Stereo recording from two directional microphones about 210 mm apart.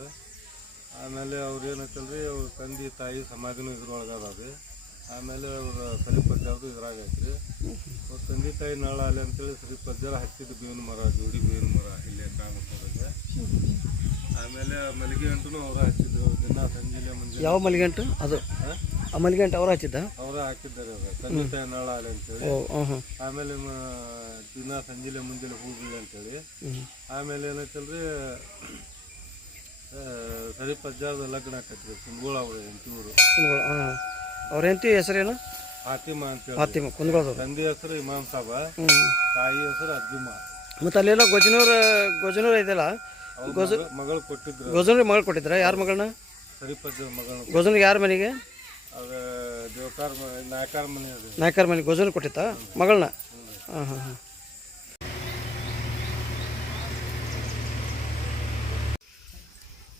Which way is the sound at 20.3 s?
25° right (ahead or behind).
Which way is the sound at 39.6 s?
15° right (ahead or behind).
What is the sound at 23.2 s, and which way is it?
Speech, 25° right (ahead or behind).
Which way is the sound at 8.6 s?
20° right (ahead or behind).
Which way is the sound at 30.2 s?
20° right (ahead or behind).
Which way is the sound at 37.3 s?
30° right (ahead or behind).